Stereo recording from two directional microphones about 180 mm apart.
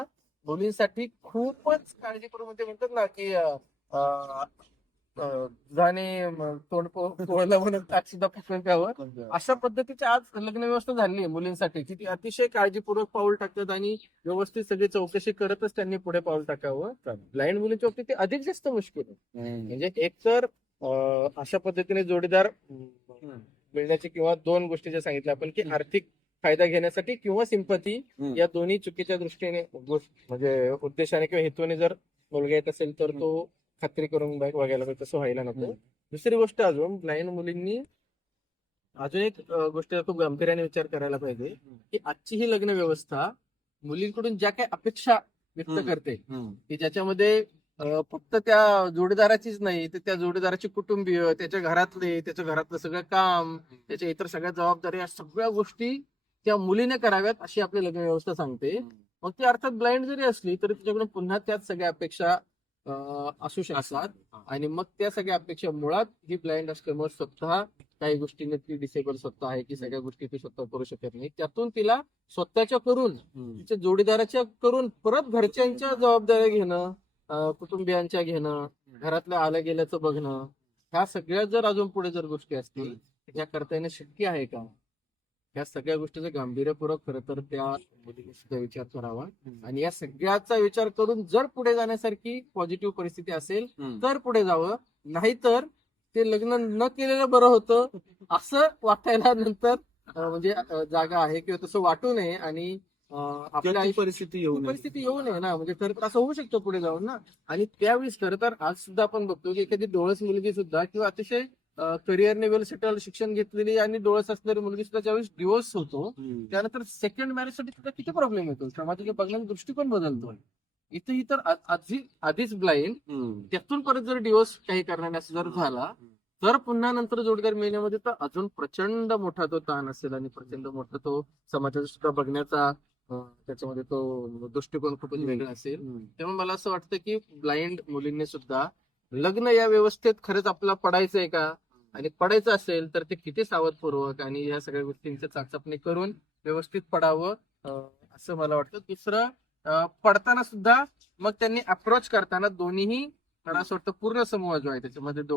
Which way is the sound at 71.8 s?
Centre (ahead or behind).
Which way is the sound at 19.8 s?
10° left (ahead or behind).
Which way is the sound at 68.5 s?
Centre (ahead or behind).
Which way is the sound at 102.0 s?
5° left (ahead or behind).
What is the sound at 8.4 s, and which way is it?
Speech, 5° left (ahead or behind).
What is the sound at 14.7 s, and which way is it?
Speech, 15° left (ahead or behind).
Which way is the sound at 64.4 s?
15° left (ahead or behind).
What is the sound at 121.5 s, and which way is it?
A man's voice, 5° left (ahead or behind).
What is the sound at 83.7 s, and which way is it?
Speech, centre (ahead or behind).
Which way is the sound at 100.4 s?
10° left (ahead or behind).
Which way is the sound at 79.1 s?
Centre (ahead or behind).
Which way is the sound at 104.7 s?
10° left (ahead or behind).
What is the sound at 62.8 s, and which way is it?
Speech, 5° left (ahead or behind).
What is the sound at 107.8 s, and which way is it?
Speech, 10° left (ahead or behind).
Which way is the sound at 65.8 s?
Centre (ahead or behind).